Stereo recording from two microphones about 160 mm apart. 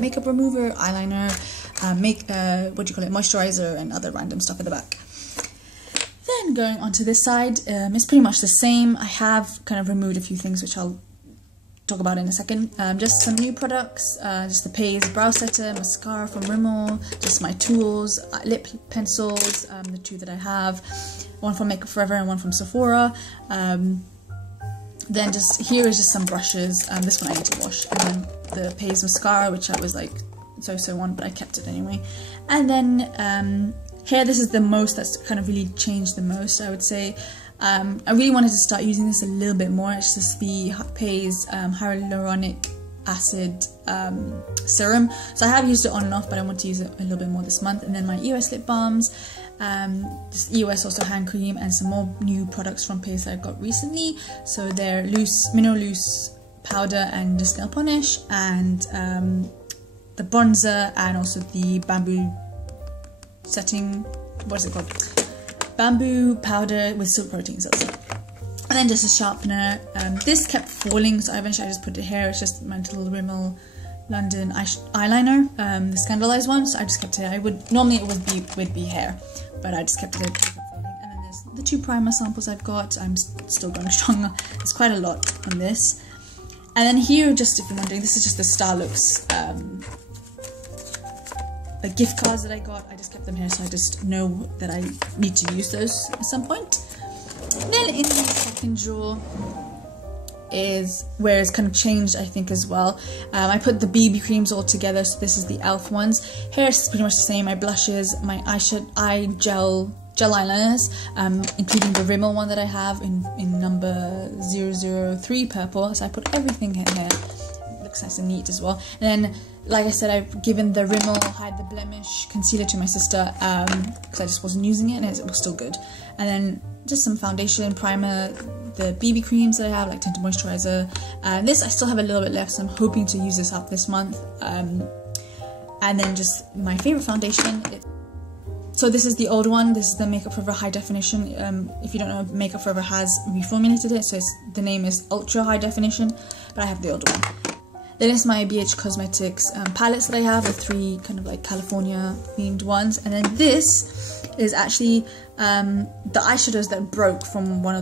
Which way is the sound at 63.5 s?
35° right (ahead or behind).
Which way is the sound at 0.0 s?
45° right (ahead or behind).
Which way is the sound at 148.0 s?
25° right (ahead or behind).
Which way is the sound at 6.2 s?
35° right (ahead or behind).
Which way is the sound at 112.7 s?
30° right (ahead or behind).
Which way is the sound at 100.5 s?
35° right (ahead or behind).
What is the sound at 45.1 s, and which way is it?
A woman's voice, 35° right (ahead or behind).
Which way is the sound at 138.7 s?
35° right (ahead or behind).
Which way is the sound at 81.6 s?
40° right (ahead or behind).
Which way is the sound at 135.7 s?
40° right (ahead or behind).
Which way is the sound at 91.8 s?
35° right (ahead or behind).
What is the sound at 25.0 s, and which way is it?
A woman's voice, 30° right (ahead or behind).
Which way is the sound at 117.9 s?
35° right (ahead or behind).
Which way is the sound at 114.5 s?
25° right (ahead or behind).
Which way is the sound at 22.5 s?
35° right (ahead or behind).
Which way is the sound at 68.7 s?
35° right (ahead or behind).